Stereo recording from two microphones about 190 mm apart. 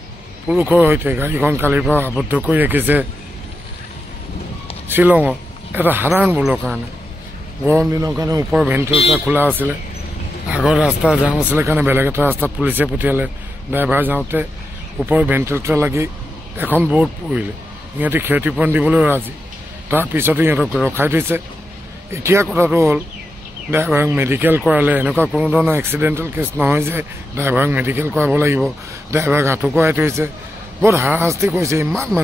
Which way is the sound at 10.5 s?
5° right (ahead or behind).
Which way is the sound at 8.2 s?
20° right (ahead or behind).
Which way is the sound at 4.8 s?
10° right (ahead or behind).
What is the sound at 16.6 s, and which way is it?
Speech, 10° right (ahead or behind).